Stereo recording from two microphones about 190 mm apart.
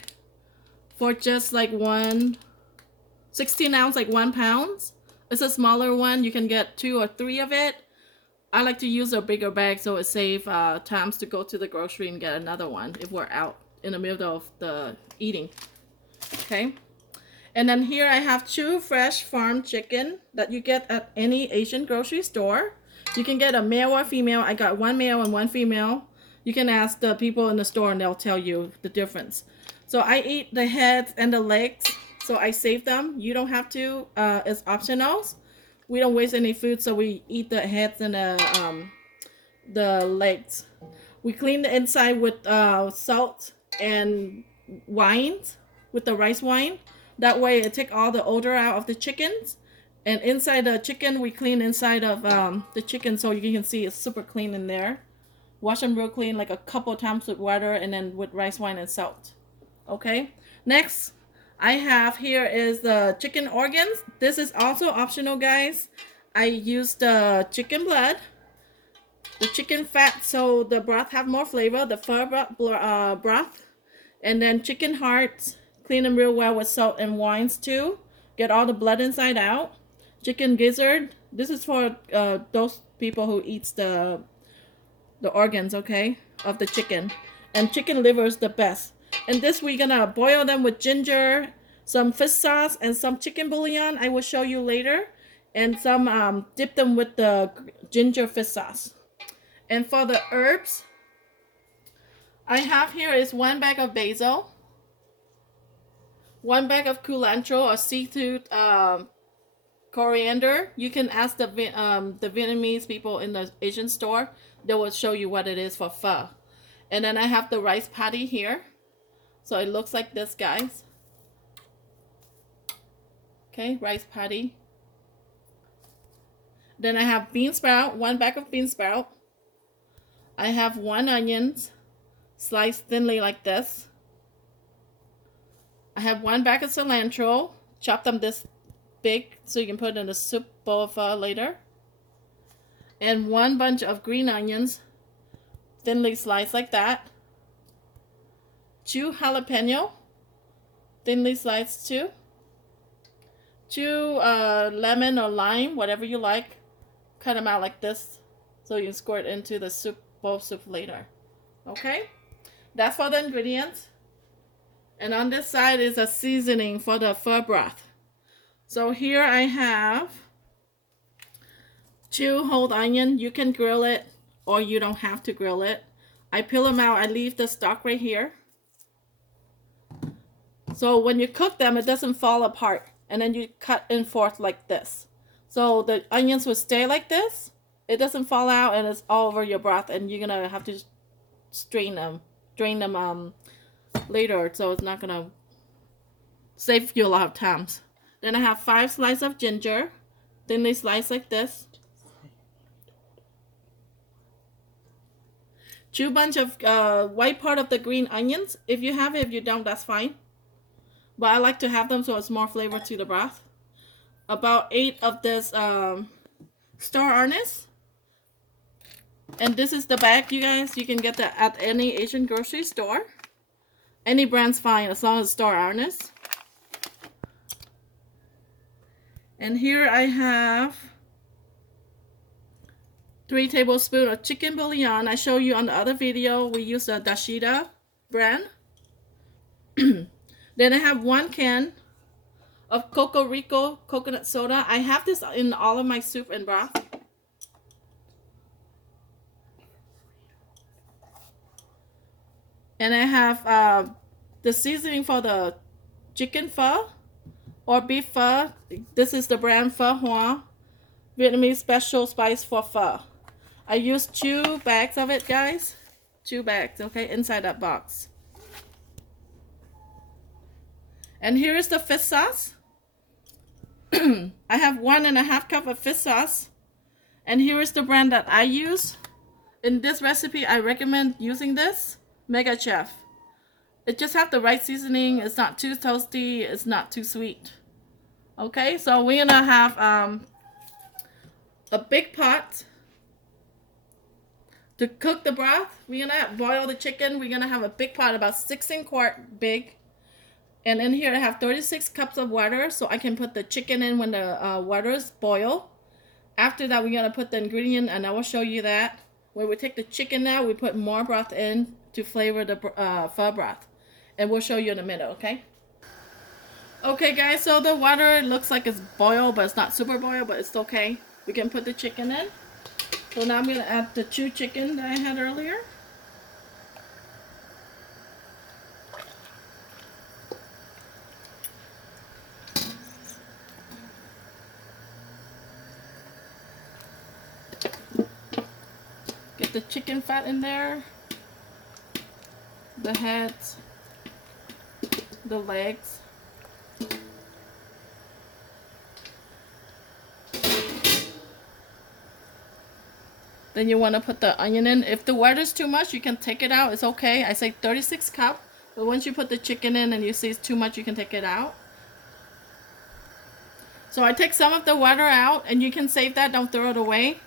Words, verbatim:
for just like one sixteen ounce, like one pound. It's a smaller one. You can get two or three of it. I like to use a bigger bag so it saves uh, times to go to the grocery and get another one if we're out in the middle of the eating. Okay. And then here I have two fresh farm chicken that you get at any Asian grocery store. You can get a male or female. I got one male and one female. You can ask the people in the store and they'll tell you the difference. So I eat the heads and the legs, so I save them. You don't have to. Uh, it's optional. We don't waste any food, so we eat the heads and the, um, the legs. We clean the inside with uh, salt and wine, with the rice wine. That way it takes all the odor out of the chickens. And inside the chicken, we clean inside of um, the chicken so you can see it's super clean in there. Wash them real clean like a couple times with water and then with rice wine and salt. Okay. Next, I have here is the chicken organs. This is also optional, guys. I use the chicken blood, the chicken fat so the broth have more flavor, the fur uh, broth, and then chicken hearts. Clean them real well with salt and wines too. Get all the blood inside out. Chicken gizzard. This is for uh, those people who eats the the organs, okay, of the chicken. And chicken liver is the best. And this we're gonna boil them with ginger, some fish sauce, and some chicken bouillon. I will show you later. And some um, dip them with the ginger fish sauce. And for the herbs, I have here is one bag of basil. One bag of culantro or seafood um, coriander. You can ask the um, the Vietnamese people in the Asian store. They will show you what it is for pho. And then I have the rice patty here. So it looks like this, guys. Okay, rice patty. Then I have bean sprout, one bag of bean sprout. I have one onion, sliced thinly like this. I have one bag of cilantro, chop them this big so you can put it in the soup bowl for later. And one bunch of green onions, thinly sliced like that. Two jalapeno, thinly sliced too. Two uh, lemon or lime, whatever you like. Cut them out like this so you can squirt into the soup bowl soup later. Okay, that's for the ingredients. And on this side is a seasoning for the pho broth. So here I have two whole onion. You can grill it or you don't have to grill it. I peel them out. I leave the stalk right here. So when you cook them, it doesn't fall apart. And then you cut in fourth like this. So the onions will stay like this. It doesn't fall out and it's all over your broth. And you're going to have to strain them. Drain them um, later, so it's not gonna save you a lot of times. Then I have five slices of ginger, thinly sliced like this. Two bunch of uh, white part of the green onions. If you have it, if you don't, that's fine. But I like to have them so it's more flavor to the broth. About eight of this um, star anise. And this is the bag, you guys. You can get that at any Asian grocery store. Any brand's fine as long as star anise. And here I have three tablespoons of chicken bouillon. I showed you on the other video. We use the Dashida brand. Then I have one can of Coco Rico coconut soda. I have this in all of my soup and broth. And I have uh, the seasoning for the chicken pho or beef pho. This is the brand Pho Hoa, Vietnamese special spice for pho. I used two bags of it, guys. Two bags, okay, inside that box. And here is the fish sauce. I have one and a half cup of fish sauce. And here is the brand that I use. In this recipe, I recommend using this, Mega Chef. It just has the right seasoning. It's not too toasty. It's not too sweet. Okay, so we're gonna have um, a big pot to cook the broth. We're gonna boil the chicken. We're gonna have a big pot, about sixteen quart big. And in here I have thirty-six cups of water, so I can put the chicken in when the uh, water is boiled. After that, we're gonna put the ingredient, and I will show you that. When we take the chicken out, we put more broth in to flavor the uh, pho broth. And we'll show you in a minute, okay? Okay, guys, so the water looks like it's boiled, but it's not super boiled, but it's okay. We can put the chicken in. So now I'm going to add the two chicken that I had earlier. Get the chicken fat in there. The head. The legs. Then you want to put the onion in. If the water is too much, you can take it out. It's okay. I say thirty-six cups. But once you put the chicken in and you see it's too much, you can take it out. So I take some of the water out, and you can save that. Don't throw it away.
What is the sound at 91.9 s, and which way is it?
Speech, 40° left (ahead or behind).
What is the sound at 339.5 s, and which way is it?
Speech, 55° left (ahead or behind).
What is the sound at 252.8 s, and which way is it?
Speech, 50° left (ahead or behind).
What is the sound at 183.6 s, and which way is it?
Speech, 40° left (ahead or behind).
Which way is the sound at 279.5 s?
60° left (ahead or behind).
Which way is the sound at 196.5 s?
55° left (ahead or behind).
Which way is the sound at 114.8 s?
35° left (ahead or behind).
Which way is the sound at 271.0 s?
50° left (ahead or behind).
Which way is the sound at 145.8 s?
40° left (ahead or behind).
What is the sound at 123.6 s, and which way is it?
A woman's voice, 40° left (ahead or behind).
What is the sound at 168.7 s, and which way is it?
Speech, 55° left (ahead or behind).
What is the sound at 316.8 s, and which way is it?
A woman's voice, 50° left (ahead or behind).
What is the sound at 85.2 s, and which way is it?
Speech, 50° left (ahead or behind).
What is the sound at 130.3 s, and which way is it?
Speech, 45° left (ahead or behind).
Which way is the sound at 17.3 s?
55° left (ahead or behind).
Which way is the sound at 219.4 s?
40° left (ahead or behind).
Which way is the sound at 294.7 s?
55° left (ahead or behind).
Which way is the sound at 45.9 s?
45° left (ahead or behind).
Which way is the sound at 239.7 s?
55° left (ahead or behind).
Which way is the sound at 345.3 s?
50° left (ahead or behind).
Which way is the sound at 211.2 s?
40° left (ahead or behind).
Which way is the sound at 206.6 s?
35° left (ahead or behind).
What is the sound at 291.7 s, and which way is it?
Speech, 55° left (ahead or behind).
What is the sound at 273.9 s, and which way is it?
Speech, 55° left (ahead or behind).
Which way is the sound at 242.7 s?
35° left (ahead or behind).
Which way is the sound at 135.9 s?
50° left (ahead or behind).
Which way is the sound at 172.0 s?
50° left (ahead or behind).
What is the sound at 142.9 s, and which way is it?
Speech, 55° left (ahead or behind).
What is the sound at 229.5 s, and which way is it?
Speech, 60° left (ahead or behind).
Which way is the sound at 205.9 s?
40° left (ahead or behind).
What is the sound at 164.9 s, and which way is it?
Speech, 60° left (ahead or behind).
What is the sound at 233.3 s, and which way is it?
Speech, 55° left (ahead or behind).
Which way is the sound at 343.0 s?
50° left (ahead or behind).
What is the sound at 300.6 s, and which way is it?
A woman's voice, 45° left (ahead or behind).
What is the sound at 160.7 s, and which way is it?
Speech, 45° left (ahead or behind).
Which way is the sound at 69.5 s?
45° left (ahead or behind).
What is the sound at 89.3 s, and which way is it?
Speech, 45° left (ahead or behind).